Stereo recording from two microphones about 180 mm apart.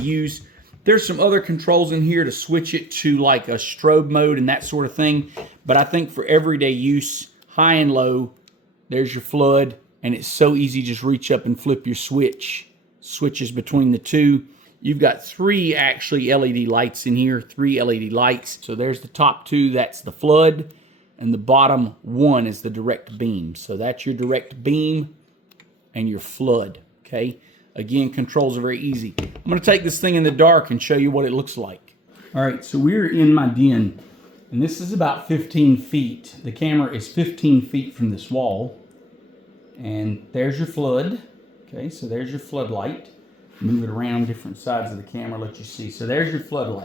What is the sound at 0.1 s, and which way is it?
Speech, 50° right (ahead or behind).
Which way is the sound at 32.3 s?
Centre (ahead or behind).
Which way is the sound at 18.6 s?
35° right (ahead or behind).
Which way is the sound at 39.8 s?
Centre (ahead or behind).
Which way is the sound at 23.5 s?
40° right (ahead or behind).